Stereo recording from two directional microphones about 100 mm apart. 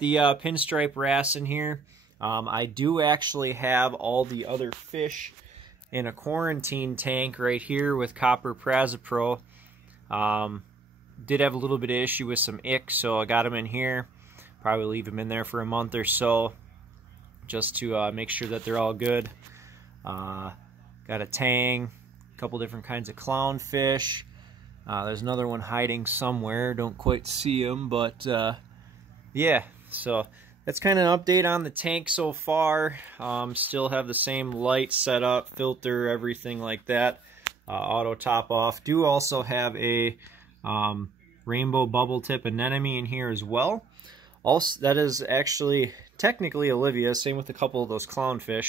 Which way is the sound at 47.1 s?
45° right (ahead or behind).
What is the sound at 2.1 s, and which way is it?
Speech, 35° right (ahead or behind).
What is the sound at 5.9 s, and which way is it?
Speech, 25° right (ahead or behind).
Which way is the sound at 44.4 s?
45° right (ahead or behind).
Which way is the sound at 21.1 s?
25° right (ahead or behind).